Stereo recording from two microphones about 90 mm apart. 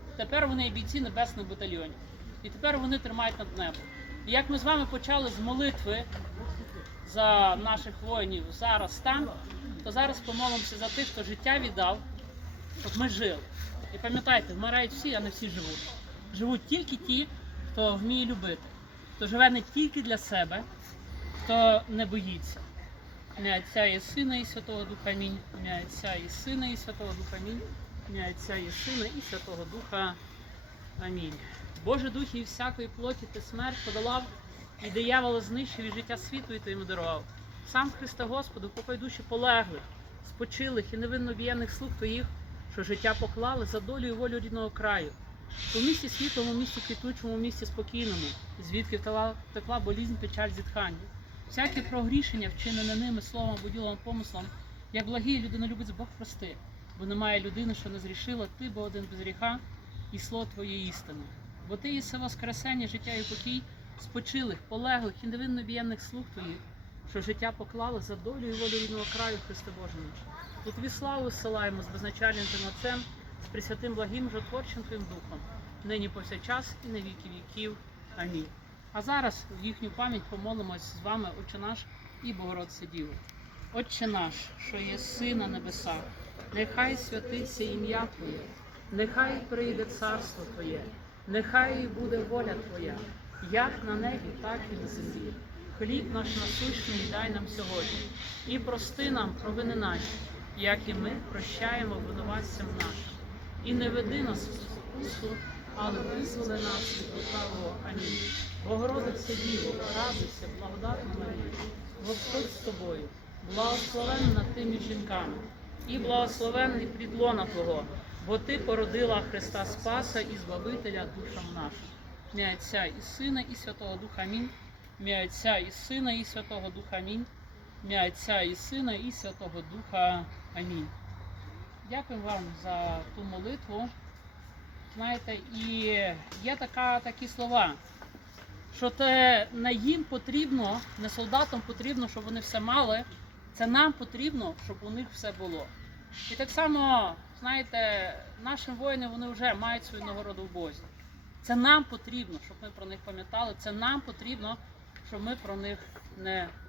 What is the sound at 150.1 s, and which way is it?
Speech, 50° right (ahead or behind).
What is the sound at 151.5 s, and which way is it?
Speech, 50° right (ahead or behind).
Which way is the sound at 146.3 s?
55° right (ahead or behind).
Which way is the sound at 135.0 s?
55° right (ahead or behind).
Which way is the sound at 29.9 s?
20° right (ahead or behind).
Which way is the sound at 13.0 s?
60° right (ahead or behind).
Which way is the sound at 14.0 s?
70° right (ahead or behind).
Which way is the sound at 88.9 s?
35° right (ahead or behind).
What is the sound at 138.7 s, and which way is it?
Speech, 55° right (ahead or behind).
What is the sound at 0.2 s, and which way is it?
Speech, 55° right (ahead or behind).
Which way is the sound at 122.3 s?
40° right (ahead or behind).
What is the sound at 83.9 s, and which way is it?
Speech, 55° right (ahead or behind).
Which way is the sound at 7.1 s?
60° right (ahead or behind).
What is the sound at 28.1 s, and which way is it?
Speech, 30° right (ahead or behind).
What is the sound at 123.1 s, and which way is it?
Speech, 50° right (ahead or behind).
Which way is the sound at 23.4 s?
55° right (ahead or behind).